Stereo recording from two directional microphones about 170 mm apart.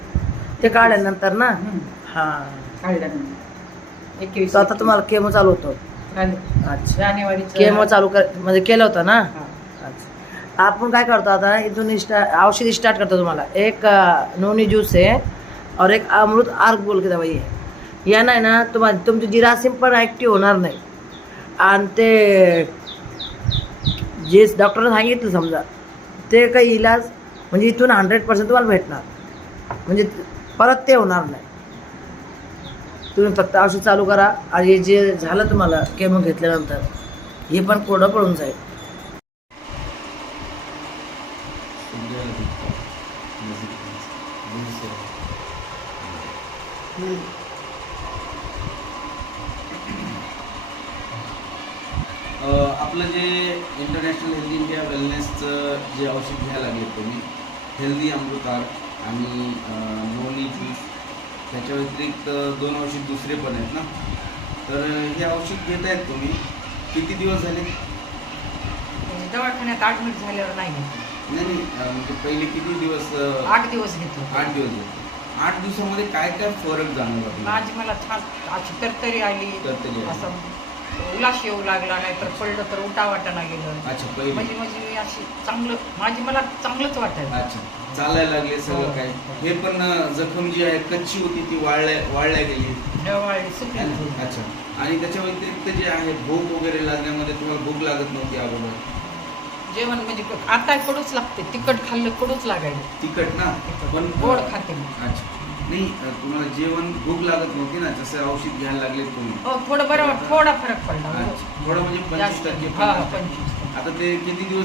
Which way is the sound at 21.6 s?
5° right (ahead or behind).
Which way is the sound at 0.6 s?
10° left (ahead or behind).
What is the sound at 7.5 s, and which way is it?
Speech, centre (ahead or behind).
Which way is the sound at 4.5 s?
15° left (ahead or behind).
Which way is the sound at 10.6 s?
15° left (ahead or behind).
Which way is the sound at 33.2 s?
15° left (ahead or behind).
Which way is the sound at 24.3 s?
Centre (ahead or behind).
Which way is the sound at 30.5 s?
15° left (ahead or behind).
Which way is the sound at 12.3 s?
5° left (ahead or behind).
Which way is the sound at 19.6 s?
10° left (ahead or behind).